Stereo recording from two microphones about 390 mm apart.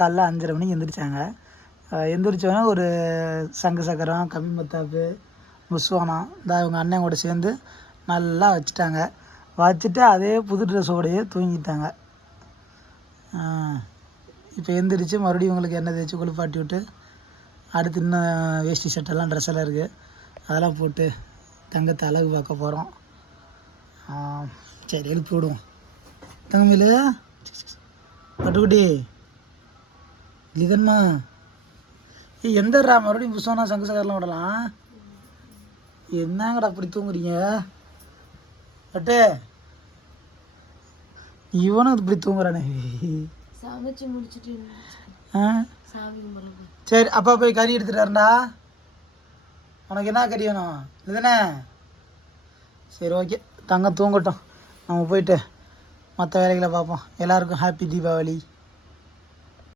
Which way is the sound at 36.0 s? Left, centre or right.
Centre.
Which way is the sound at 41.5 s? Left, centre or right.
Centre.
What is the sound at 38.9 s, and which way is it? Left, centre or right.
Speech, centre.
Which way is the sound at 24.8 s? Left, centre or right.
Right.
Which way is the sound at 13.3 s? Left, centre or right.
Centre.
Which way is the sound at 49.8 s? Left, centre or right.
Centre.